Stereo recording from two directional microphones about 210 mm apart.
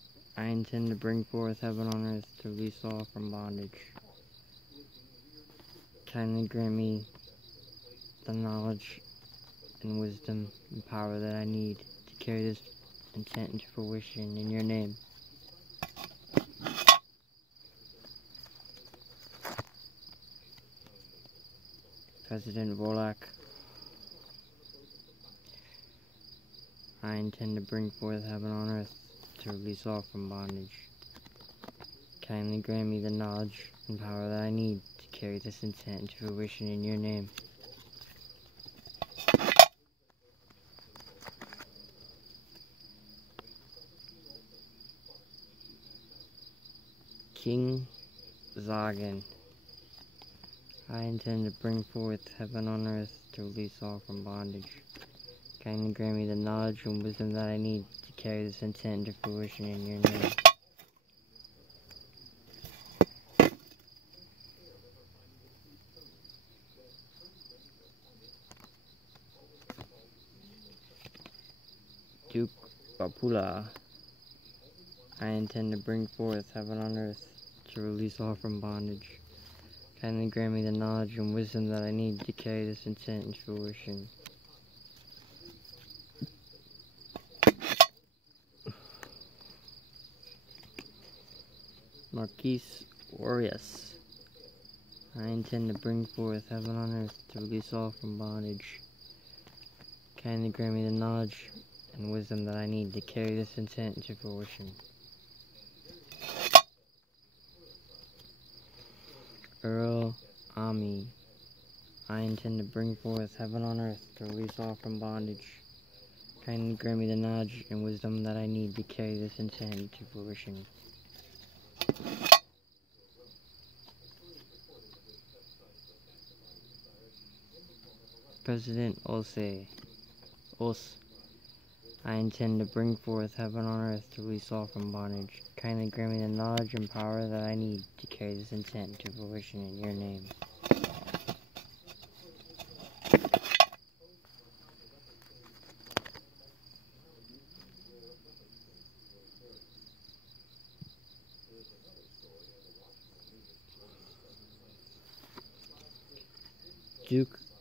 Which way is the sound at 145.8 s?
10° left (ahead or behind).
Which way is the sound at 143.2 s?
40° right (ahead or behind).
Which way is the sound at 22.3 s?
5° right (ahead or behind).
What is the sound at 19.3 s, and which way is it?
Insect, 10° left (ahead or behind).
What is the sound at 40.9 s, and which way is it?
Cricket, 10° left (ahead or behind).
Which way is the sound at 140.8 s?
40° right (ahead or behind).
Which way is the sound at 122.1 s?
35° right (ahead or behind).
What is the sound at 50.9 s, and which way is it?
Cricket, centre (ahead or behind).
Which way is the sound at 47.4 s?
Centre (ahead or behind).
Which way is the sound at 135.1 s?
5° left (ahead or behind).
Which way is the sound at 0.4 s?
Centre (ahead or behind).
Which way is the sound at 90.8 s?
Centre (ahead or behind).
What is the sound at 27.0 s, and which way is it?
Cricket, centre (ahead or behind).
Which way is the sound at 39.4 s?
40° right (ahead or behind).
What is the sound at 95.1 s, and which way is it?
Cricket, 5° right (ahead or behind).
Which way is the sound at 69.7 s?
15° left (ahead or behind).